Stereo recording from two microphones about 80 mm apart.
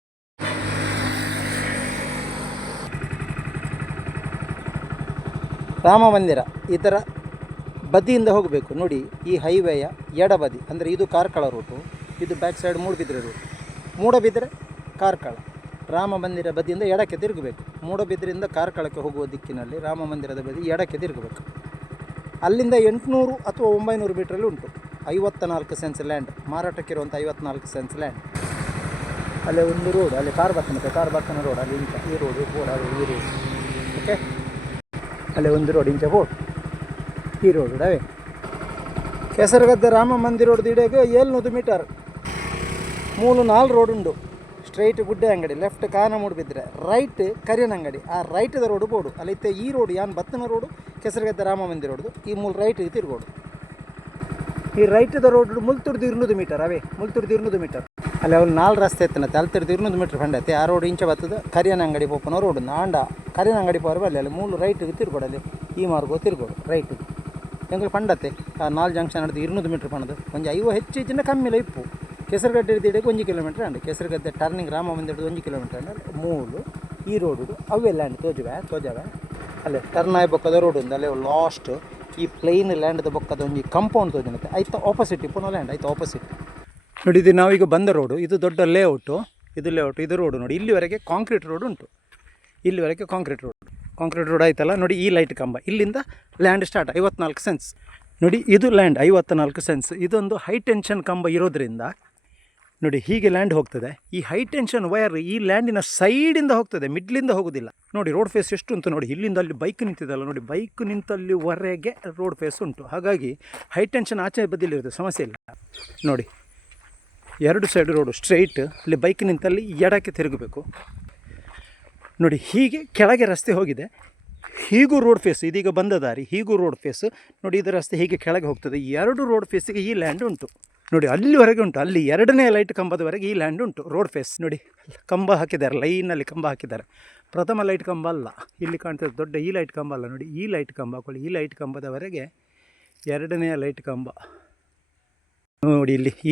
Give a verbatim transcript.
ರಾಮ ಮಂದಿರ ಈ ಥರ ಬದಿಯಿಂದ ಹೋಗಬೇಕು. ನೋಡಿ, ಈ ಹೈವೇಯ ಎಡಬದಿ ಅಂದರೆ ಇದು ಕಾರ್ಕಳ ರೂಟು, ಇದು back side Moodbidri route. Moodbidri Karkala, Rama ಮಂದಿರ ಬದಿಯಿಂದ ಎಡಕ್ಕೆ ತಿರುಗಬೇಕು. ಮೂಡಬಿದ್ರಿಂದ ಕಾರ್ಕಳಕ್ಕೆ ಹೋಗುವ ದಿಕ್ಕಿನಲ್ಲಿ ರಾಮ ಮಂದಿರದ ಬದಿ ಎಡಕ್ಕೆ ತಿರುಗಬೇಕು. ಅಲ್ಲಿಂದ ಎಂಟುನೂರು ಅಥವಾ ಒಂಬೈನೂರು ಮೀಟ್ರಲ್ಲಿ ಉಂಟು ಐವತ್ತ ನಾಲ್ಕು ಸೆನ್ಸ್ ಲ್ಯಾಂಡ್, ಮಾರಾಟಕ್ಕಿರುವಂಥ ಐವತ್ನಾಲ್ಕು ಸೆನ್ಸ್ ಲ್ಯಾಂಡ್. ಅಲ್ಲೇ ಒಂದು ರೋಡ್, ಅಲ್ಲಿ ಕಾರ್ ಬರ್ತನತ್ತೆ, ಕಾರ್ ಬರ್ತನ ರೋಡ್, ಅಲ್ಲಿ ಇಂಚ ಈ ರೋಡು ರೋಡ್ ಅದು ಈ ರೋಡ್. ಓಕೆ, ಅಲ್ಲೇ ಒಂದು ರೋಡ್ ಇಂಚ ಬೋಟ್ ಈ ರೋಡ್ ಡವೇ ಕೆಸರಗದ್ದೆ ರಾಮ ಮಂದಿರೋಡ್ದು ಇಡೆಗೆ ಏಳ್ನೂರು ಮೀಟರ್ ಮೂಲು ನಾಲ್ಕು ರೋಡ್ ಉಂಡು. ಸ್ಟ್ರೈಟ್ ಗುಡ್ಡೆ ಅಂಗಡಿ, ಲೆಫ್ಟ್ ಕಾನ ಮೂಡ್ಬಿದ್ರೆ, ರೈಟ್ ಕರಿಯನ ಅಂಗಡಿ. ಆ ರೈಟ್ದ ರೋಡು ಬೋಡು ಅಲ್ಲಿತ್ತೆ ಈ ರೋಡು ಯಾನ್ ಬತ್ತನ ರೋಡು ಕೆಸರಗದ್ದೆ ರಾಮ ಮಂದಿರೋಡ್ದು. ಈ ಮೂಲ ರೈಟಿಗೆ ತಿರುಗೋಡು. ಈ ರೈಟ್ದ ರೋಡ್ ಮುಲ್ತುರ್ದು ಇರ್ನೂರು ಮೀಟರ್ ಅವೇ ಮುಲ್ತುರ್ದು ಇರ್ನೂರು ಮೀಟರ್. ಅಲ್ಲಿ ಅವ್ನು ನಾಲ್ಕು ರಸ್ತೆ ಎತ್ತನತ್ತೆ, ಅಲ್ಲಿ ತಿರ್ದು ಇರ್ನೂರು ಮೀಟ್ರ್ ಬಂಡತ್ತೆ. ಆ ರೋಡ್ ಇಂಚ ಬರ್ತದೆ ಕರಿಯನ ಅಂಗಡಿ ಪೋಪನ ರೋಡು ಆಂಡ ಕರಿಯನ ಅಂಗಡಿ ಪೋರ್ ಅಲ್ಲಿ ಅಲ್ಲಿ ಮೂಲು ರೈಟಿಗೆ ತಿರುಗೋಡಲ್ಲಿ ಈ ಮಾರ್ಗೋ ತಿರುಗೋಡು ರೈಟಿಗೆ ಎಂಗಳು ಪಂಡತ್ತೆ. ಆ ನಾಲ್ಕು ಜಂಕ್ಷನ್ ನಡೆದು ಇರ್ನೂರು ಮೀಟ್ರ್ ಪಣದು ಒಂದು ಐವ ಹೆಚ್ಚು ಹೆಚ್ಚಿನ ಕಮ್ಮಿಲ್ಲ ಇಪ್ಪು. ಕೆಸರುಗಡ್ಡೆ ಇಡಿಗೆ ಒಂದು ಕಿಲೋಮೀಟ್ರ್ ಅಂಡು ಕೆಸರುಗದ್ದೆ ಟರ್ನಿಂಗ್ ರಾಮ ಮಂದಿರದ್ದು ಒಂದು ಕಿಲೋಮೀಟ್ರ್ ಅಂಡು ಮೂಲು ಈ ರೋಡು ಅವೆಲ್ಲ ಅಂಡು ತೋಜುವೆ ತೋಜವೆ ಅಲ್ಲೇ ಟರ್ನ್ ಆಗಿ ಬೊಕ್ಕದ ರೋಡ್ ఉంది. ಅಲ್ಲೇ ಲಾಸ್ಟ್ ಈ ಪ್ಲೈನ್ ಲ್ಯಾಂಡ್ದ ಬೊಕ್ಕದ ಒಂದು ಕಾಂಪೌಂಡ್ ತೋಜನತ್ತೆ ಆಯ್ತು ಆಪೋಸಿಟ್ ಪುನಃ ಲ್ಯಾಂಡ್ ಆಯ್ತು ಆಪೋಸಿಟ್. ನೋಡಿ, ಇದು ನಾವೀಗ ಬಂದ ರೋಡು, ಇದು ದೊಡ್ಡ ಲೇಔಟು, ಇದು ಲೇಔಟು, ಇದು ರೋಡು. ನೋಡಿ, ಇಲ್ಲಿವರೆಗೆ ಕಾಂಕ್ರೀಟ್ ರೋಡ್ ಉಂಟು, ಇಲ್ಲಿವರೆಗೆ ಕಾಂಕ್ರೀಟ್ ರೋಡ್ ಕಾಂಕ್ರೀಟ್ ರೋಡ್ ಆಯ್ತಲ್ಲ. ನೋಡಿ, ಈ ಲೈಟ್ ಕಂಬ ಇಲ್ಲಿಂದ ಲ್ಯಾಂಡ್ ಸ್ಟಾರ್ಟ್ ಐವತ್ನಾಲ್ಕು ಸೆನ್ಸ್. ನೋಡಿ, ಇದು ಲ್ಯಾಂಡ್ ಐವತ್ತ ನಾಲ್ಕು ಸೆನ್ಸ್. ಇದೊಂದು ಹೈ ಟೆನ್ಷನ್ ಕಂಬ ಇರೋದ್ರಿಂದ ನೋಡಿ ಹೀಗೆ ಲ್ಯಾಂಡ್ ಹೋಗ್ತದೆ. ಈ ಹೈ ಟೆನ್ಷನ್ ವಯರ್ ಈ ಲ್ಯಾಂಡಿನ ಸೈಡಿಂದ ಹೋಗ್ತದೆ, ಮಿಡ್ಲಿಂದ ಹೋಗೋದಿಲ್ಲ. ನೋಡಿ ರೋಡ್ ಫೇಸ್ ಎಷ್ಟು ಉಂಟು ನೋಡಿ, ಇಲ್ಲಿಂದ ಅಲ್ಲಿ ಬೈಕ್ ನಿಂತಿದ್ದಲ್ಲ ನೋಡಿ, ಬೈಕ್ ನಿಂತಲ್ಲಿವರೆಗೆ ರೋಡ್ ಫೇಸ್ ಉಂಟು. ಹಾಗಾಗಿ ಹೈ ಟೆನ್ಷನ್ ಆಚೆ ಬದಿಲಿರುತ್ತೆ, ಸಮಸ್ಯೆ ಇಲ್ಲ. ನೋಡಿ, ಎರಡು ಸೈಡ್ ರೋಡು ಸ್ಟ್ರೈಟ್, ಅಲ್ಲಿ ಬೈಕ್ ನಿಂತಲ್ಲಿ ಎಡಕ್ಕೆ ತಿರುಗಬೇಕು. ನೋಡಿ, ಹೀಗೆ ಕೆಳಗೆ ರಸ್ತೆ ಹೋಗಿದೆ, ಹೀಗೂ ರೋಡ್ ಫೇಸ್, ಇದೀಗ ಬಂದ ದಾರಿ ಹೀಗೂ ರೋಡ್ ಫೇಸ್. ನೋಡಿ, ಇದು ರಸ್ತೆ ಹೀಗೆ ಕೆಳಗೆ ಹೋಗ್ತದೆ. ಎರಡು ರೋಡ್ ಫೇಸಿಗೆ ಈ ಲ್ಯಾಂಡ್ ಉಂಟು. ನೋಡಿ, ಅಲ್ಲಿವರೆಗೆ ಉಂಟು, ಅಲ್ಲಿ ಎರಡನೇ ಲೈಟ್ ಕಂಬದವರೆಗೆ ಈ ಲ್ಯಾಂಡ್ ಉಂಟು ರೋಡ್ ಫೇಸ್. ನೋಡಿ, ಕಂಬ ಹಾಕಿದ್ದಾರೆ, ಲೈನಲ್ಲಿ ಕಂಬ ಹಾಕಿದ್ದಾರೆ. ಪ್ರಥಮ ಲೈಟ್ ಕಂಬ ಅಲ್ಲ, ಇಲ್ಲಿ ಕಾಣ್ತದೆ ದೊಡ್ಡ ಈ ಲೈಟ್ ಕಂಬ ಅಲ್ಲ. ನೋಡಿ, ಈ ಲೈಟ್ ಕಂಬ ಹಾಕೊಳ್ಳಿ, ಈ ಲೈಟ್ ಕಂಬದವರೆಗೆ ಎರಡನೇ ಲೈಟ್ ಕಂಬ. ನೋಡಿ, ಇಲ್ಲಿ ಈ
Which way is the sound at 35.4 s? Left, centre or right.
Centre.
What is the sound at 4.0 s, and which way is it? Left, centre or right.
Vehicle, right.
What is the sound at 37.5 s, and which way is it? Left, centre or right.
Speech, centre.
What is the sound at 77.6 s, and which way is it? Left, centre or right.
Speech, left.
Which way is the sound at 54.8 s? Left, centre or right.
Centre.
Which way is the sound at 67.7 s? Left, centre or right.
Centre.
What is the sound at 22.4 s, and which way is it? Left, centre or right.
Speech, centre.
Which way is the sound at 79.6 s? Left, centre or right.
Centre.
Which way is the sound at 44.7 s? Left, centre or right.
Centre.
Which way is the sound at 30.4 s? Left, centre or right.
Left.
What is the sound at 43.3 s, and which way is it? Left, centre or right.
Speech, centre.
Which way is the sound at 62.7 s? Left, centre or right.
Left.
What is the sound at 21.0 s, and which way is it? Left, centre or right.
Speech, centre.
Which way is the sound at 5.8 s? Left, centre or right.
Centre.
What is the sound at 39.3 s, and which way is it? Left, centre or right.
Speech, centre.